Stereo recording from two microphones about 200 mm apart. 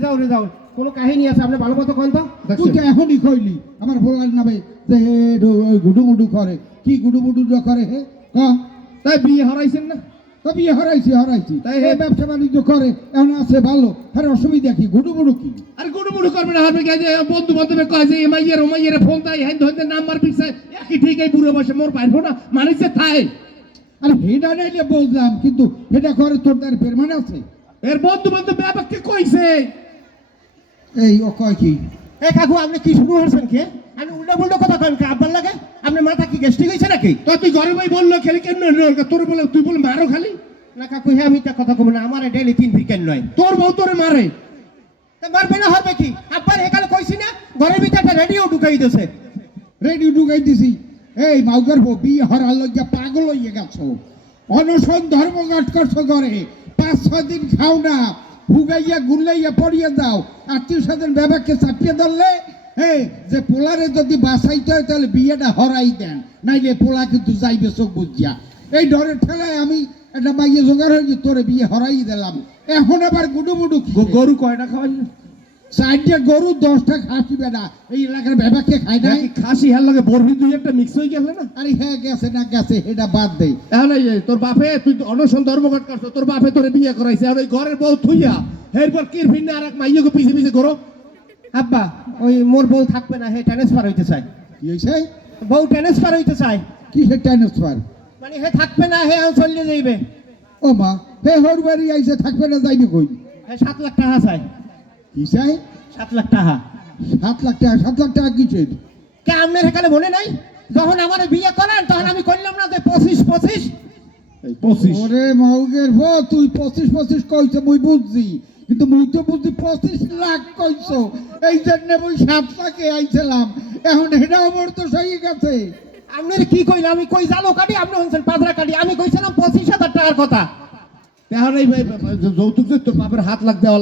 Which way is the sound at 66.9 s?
55° left (ahead or behind).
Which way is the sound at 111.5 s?
55° left (ahead or behind).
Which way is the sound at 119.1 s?
50° left (ahead or behind).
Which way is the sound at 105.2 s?
50° left (ahead or behind).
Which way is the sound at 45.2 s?
55° left (ahead or behind).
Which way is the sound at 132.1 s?
50° left (ahead or behind).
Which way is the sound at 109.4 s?
55° left (ahead or behind).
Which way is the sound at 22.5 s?
50° left (ahead or behind).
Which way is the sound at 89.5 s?
55° left (ahead or behind).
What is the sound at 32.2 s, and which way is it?
A man's voice, 50° left (ahead or behind).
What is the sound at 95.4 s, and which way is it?
A man's voice, 50° left (ahead or behind).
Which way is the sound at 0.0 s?
55° left (ahead or behind).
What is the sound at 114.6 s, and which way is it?
A man's voice, 50° left (ahead or behind).